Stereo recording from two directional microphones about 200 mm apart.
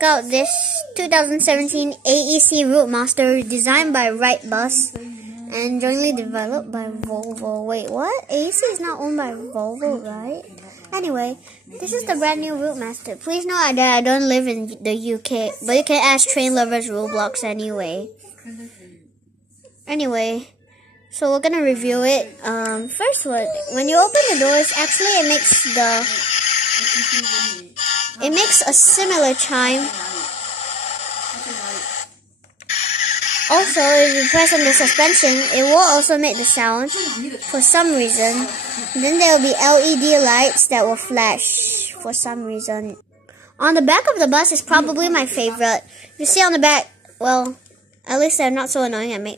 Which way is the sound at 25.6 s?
25° left (ahead or behind).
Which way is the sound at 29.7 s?
35° left (ahead or behind).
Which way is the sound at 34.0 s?
35° left (ahead or behind).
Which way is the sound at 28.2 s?
Centre (ahead or behind).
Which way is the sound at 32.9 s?
35° left (ahead or behind).